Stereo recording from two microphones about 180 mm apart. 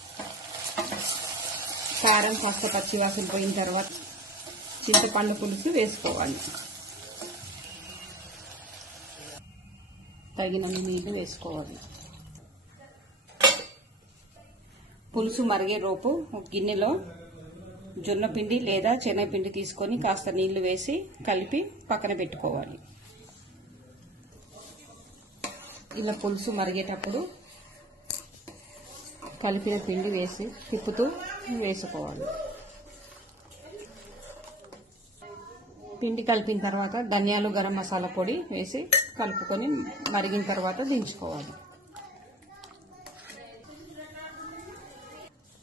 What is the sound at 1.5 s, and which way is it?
Sizzle, 20° right (ahead or behind).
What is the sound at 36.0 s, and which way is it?
A woman's voice, 15° right (ahead or behind).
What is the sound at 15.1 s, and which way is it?
A woman's voice, 30° right (ahead or behind).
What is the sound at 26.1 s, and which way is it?
A woman's voice, 25° right (ahead or behind).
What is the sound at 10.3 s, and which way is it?
Speech, 20° right (ahead or behind).